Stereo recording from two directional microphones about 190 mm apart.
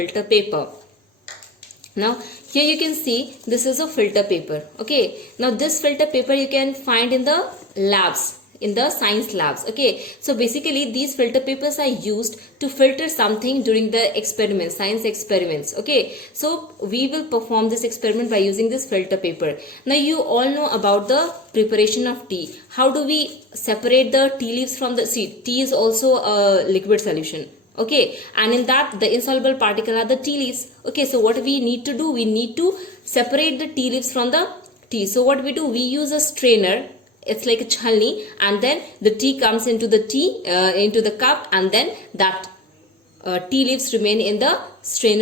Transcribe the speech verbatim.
filter paper. Now here you can see this is a filter paper. Okay, now this filter paper you can find in the labs, in the science labs. Okay, so basically these filter papers are used to filter something during the experiments, science experiments. Okay, so we will perform this experiment by using this filter paper. Now you all know about the preparation of tea. How do we separate the tea leaves from the seed? Tea is also a liquid solution. Okay, and in that the insoluble particle are the tea leaves. Okay, so what we need to do, we need to separate the tea leaves from the tea. So what we do, we use a strainer. It's like a chalni, and then the tea comes into the tea uh, into the cup, and then that uh, tea leaves remain in the strainer.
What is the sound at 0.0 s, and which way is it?
A woman's voice, 50° left (ahead or behind).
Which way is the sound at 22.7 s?
50° left (ahead or behind).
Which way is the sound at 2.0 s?
50° left (ahead or behind).